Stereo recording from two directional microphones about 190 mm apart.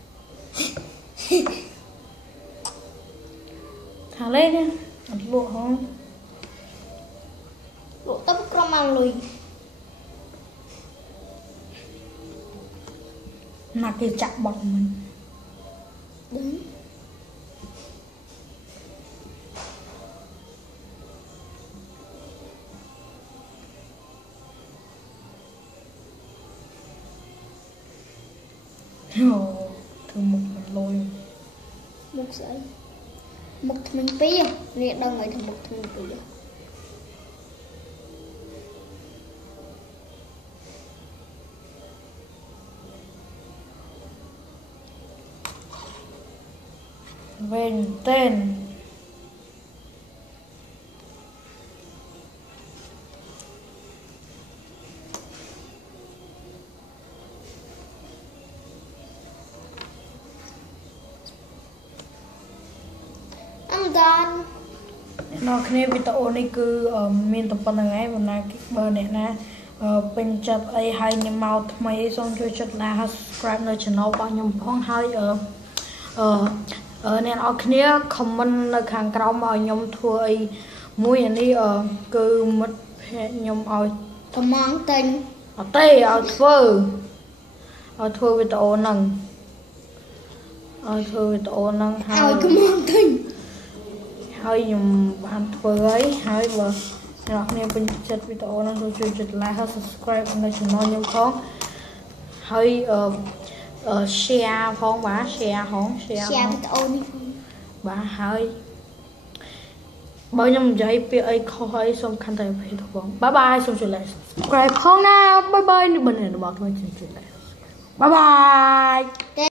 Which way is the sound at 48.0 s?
5° right (ahead or behind).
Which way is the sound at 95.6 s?
10° right (ahead or behind).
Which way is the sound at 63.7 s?
45° left (ahead or behind).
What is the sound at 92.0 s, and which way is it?
A woman's voice, 45° left (ahead or behind).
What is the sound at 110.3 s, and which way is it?
A woman's voice, 5° right (ahead or behind).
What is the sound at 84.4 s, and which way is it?
A woman's voice, 50° left (ahead or behind).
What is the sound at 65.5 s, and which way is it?
A woman's voice, 5° right (ahead or behind).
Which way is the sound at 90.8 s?
5° right (ahead or behind).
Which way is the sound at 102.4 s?
Centre (ahead or behind).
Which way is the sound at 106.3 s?
45° left (ahead or behind).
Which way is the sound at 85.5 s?
Centre (ahead or behind).